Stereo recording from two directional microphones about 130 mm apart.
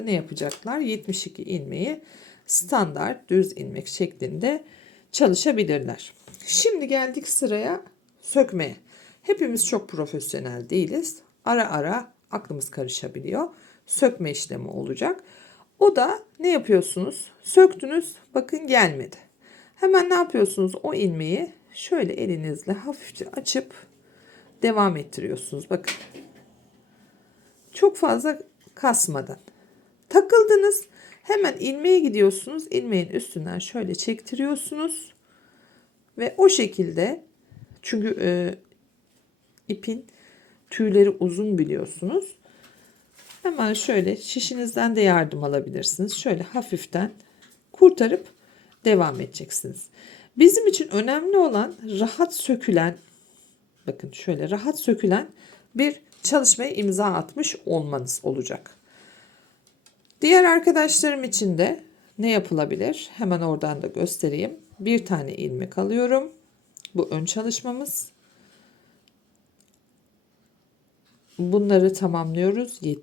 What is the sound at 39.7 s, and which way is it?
Speech, 25° left (ahead or behind).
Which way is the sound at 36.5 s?
20° left (ahead or behind).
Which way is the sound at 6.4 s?
25° left (ahead or behind).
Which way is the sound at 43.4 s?
45° left (ahead or behind).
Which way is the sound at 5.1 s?
45° left (ahead or behind).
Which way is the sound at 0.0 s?
35° left (ahead or behind).